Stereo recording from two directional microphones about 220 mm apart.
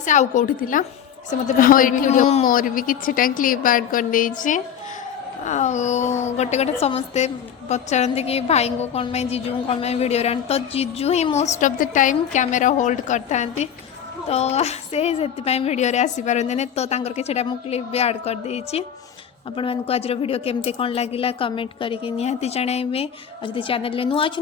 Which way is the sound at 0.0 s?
35° left (ahead or behind).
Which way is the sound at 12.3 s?
35° left (ahead or behind).